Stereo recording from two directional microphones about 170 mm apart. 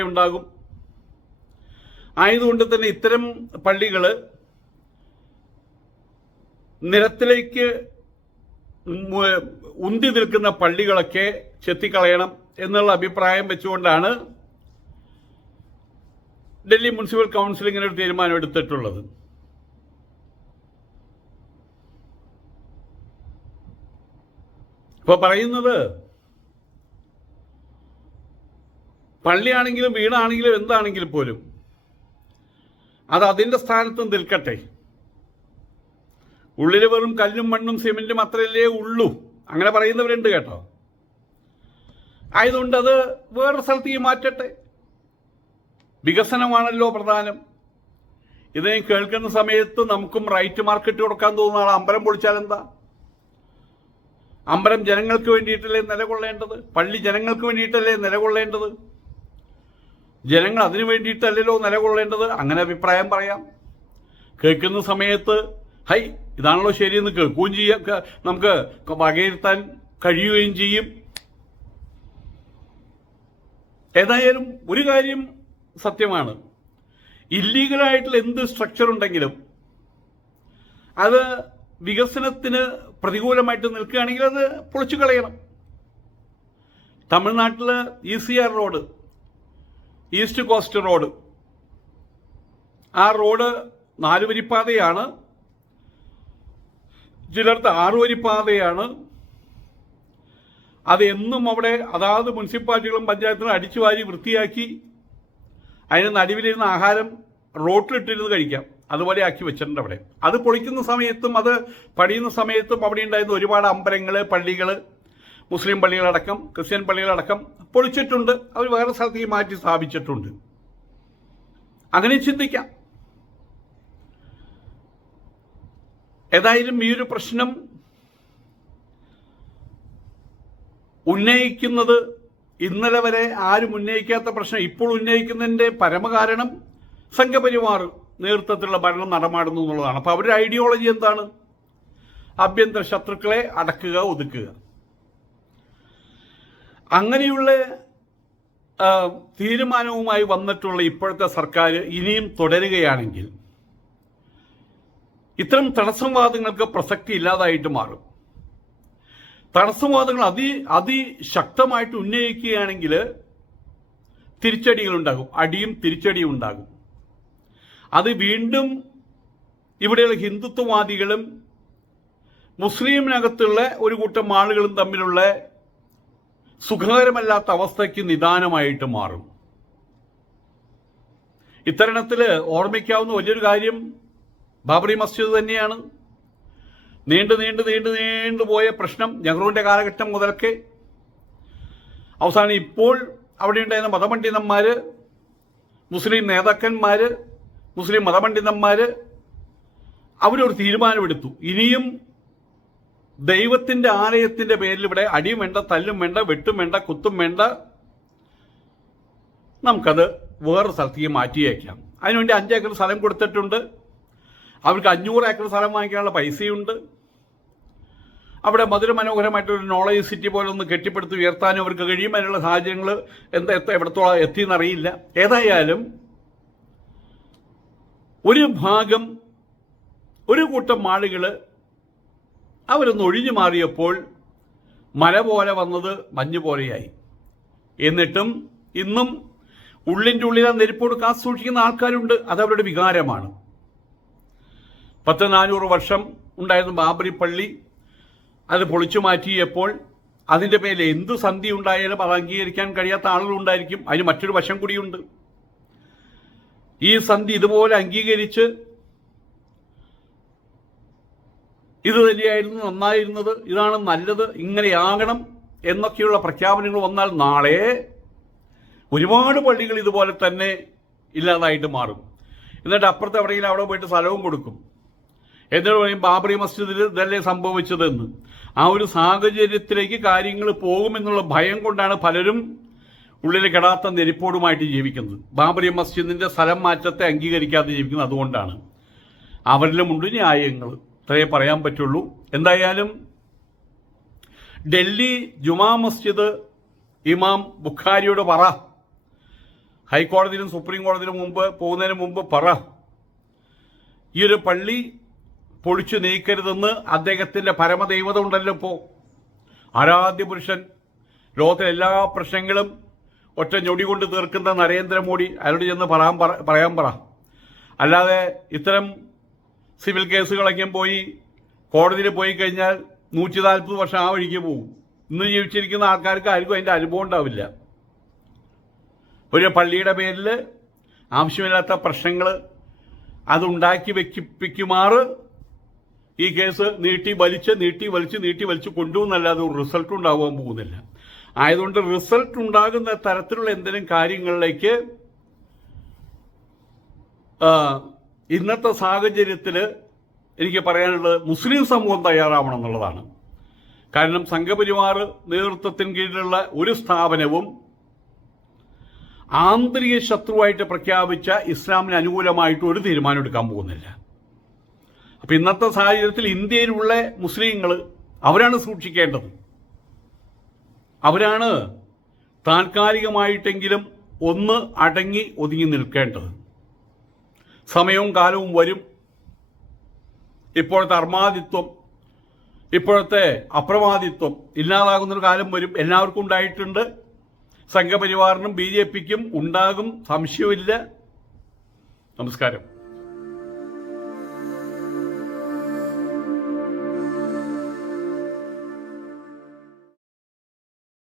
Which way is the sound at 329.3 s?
15° left (ahead or behind).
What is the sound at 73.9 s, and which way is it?
A man's voice, 15° left (ahead or behind).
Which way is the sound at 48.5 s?
10° left (ahead or behind).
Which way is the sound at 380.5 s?
Centre (ahead or behind).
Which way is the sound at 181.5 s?
10° left (ahead or behind).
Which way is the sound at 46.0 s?
10° left (ahead or behind).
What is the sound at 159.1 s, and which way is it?
A man's voice, 10° left (ahead or behind).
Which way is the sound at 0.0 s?
5° left (ahead or behind).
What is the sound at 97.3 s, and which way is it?
A man's voice, 5° left (ahead or behind).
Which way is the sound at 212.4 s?
5° left (ahead or behind).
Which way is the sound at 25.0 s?
5° left (ahead or behind).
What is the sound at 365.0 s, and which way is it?
A man's voice, 5° left (ahead or behind).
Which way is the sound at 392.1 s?
5° left (ahead or behind).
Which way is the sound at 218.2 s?
10° left (ahead or behind).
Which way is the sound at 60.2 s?
5° left (ahead or behind).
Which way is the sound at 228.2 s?
10° left (ahead or behind).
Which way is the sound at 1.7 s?
5° left (ahead or behind).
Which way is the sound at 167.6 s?
5° left (ahead or behind).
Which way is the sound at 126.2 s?
15° left (ahead or behind).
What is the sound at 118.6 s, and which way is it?
A man's voice, 5° left (ahead or behind).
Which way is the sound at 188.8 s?
Centre (ahead or behind).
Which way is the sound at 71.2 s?
15° left (ahead or behind).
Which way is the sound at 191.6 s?
5° left (ahead or behind).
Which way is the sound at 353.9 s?
5° left (ahead or behind).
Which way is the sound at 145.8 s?
5° left (ahead or behind).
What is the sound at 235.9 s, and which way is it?
A man's voice, centre (ahead or behind).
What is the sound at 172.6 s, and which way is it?
A man's voice, 10° left (ahead or behind).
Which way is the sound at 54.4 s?
5° left (ahead or behind).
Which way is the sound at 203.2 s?
5° left (ahead or behind).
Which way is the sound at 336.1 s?
15° left (ahead or behind).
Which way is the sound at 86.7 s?
15° left (ahead or behind).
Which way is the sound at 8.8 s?
10° left (ahead or behind).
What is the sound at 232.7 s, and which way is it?
A man's voice, 5° left (ahead or behind).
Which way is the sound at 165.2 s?
5° left (ahead or behind).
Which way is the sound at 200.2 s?
5° left (ahead or behind).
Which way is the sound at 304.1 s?
10° left (ahead or behind).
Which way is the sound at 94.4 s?
5° left (ahead or behind).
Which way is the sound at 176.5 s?
10° left (ahead or behind).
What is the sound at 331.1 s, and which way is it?
Speech, 5° left (ahead or behind).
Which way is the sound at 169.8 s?
5° left (ahead or behind).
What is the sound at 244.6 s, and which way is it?
A man's voice, 5° left (ahead or behind).